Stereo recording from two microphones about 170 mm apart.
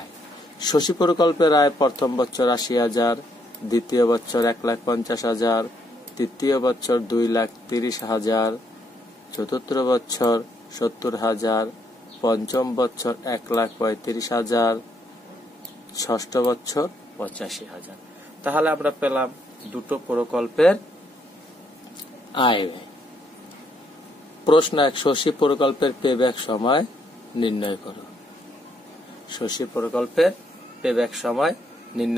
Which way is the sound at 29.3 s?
25° left (ahead or behind).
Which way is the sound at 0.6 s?
25° left (ahead or behind).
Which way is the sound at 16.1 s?
20° left (ahead or behind).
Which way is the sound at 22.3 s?
30° left (ahead or behind).